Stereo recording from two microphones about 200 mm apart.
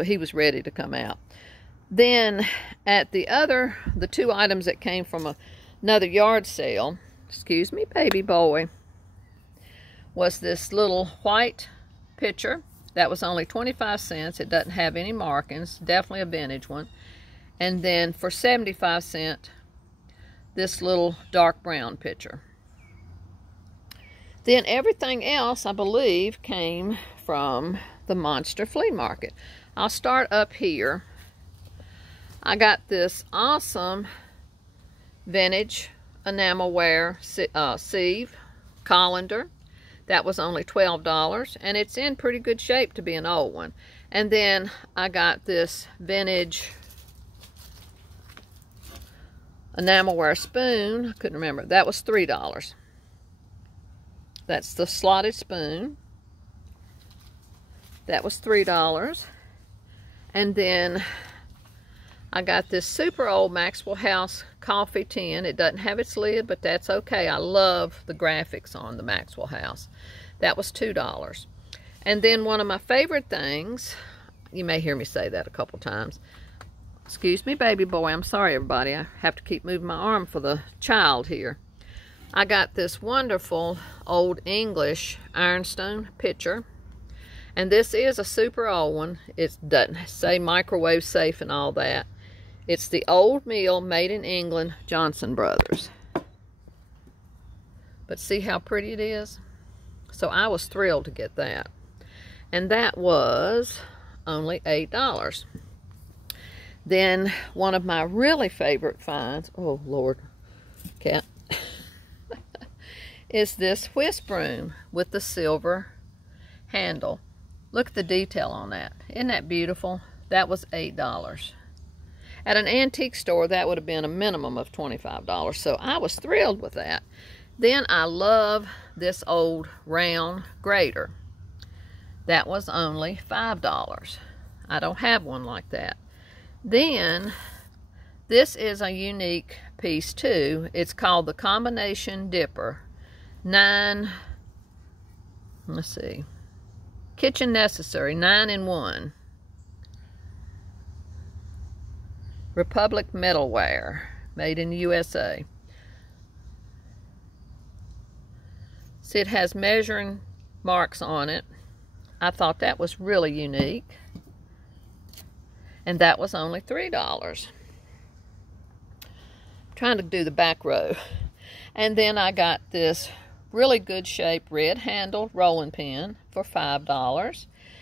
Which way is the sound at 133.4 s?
Centre (ahead or behind).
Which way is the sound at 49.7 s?
5° right (ahead or behind).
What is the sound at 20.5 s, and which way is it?
Speech, centre (ahead or behind).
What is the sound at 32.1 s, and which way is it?
Speech, 5° right (ahead or behind).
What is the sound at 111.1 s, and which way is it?
Cough, 25° left (ahead or behind).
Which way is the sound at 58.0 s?
10° right (ahead or behind).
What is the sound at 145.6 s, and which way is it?
Speech, 5° right (ahead or behind).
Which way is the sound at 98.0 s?
Centre (ahead or behind).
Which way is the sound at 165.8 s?
5° right (ahead or behind).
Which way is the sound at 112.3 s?
Centre (ahead or behind).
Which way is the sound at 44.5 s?
Centre (ahead or behind).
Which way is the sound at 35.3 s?
Centre (ahead or behind).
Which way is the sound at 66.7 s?
5° right (ahead or behind).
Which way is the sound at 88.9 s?
Centre (ahead or behind).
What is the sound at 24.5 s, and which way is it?
Speech, centre (ahead or behind).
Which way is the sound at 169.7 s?
Centre (ahead or behind).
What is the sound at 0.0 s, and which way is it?
Speech, centre (ahead or behind).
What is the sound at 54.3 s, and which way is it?
Speech, centre (ahead or behind).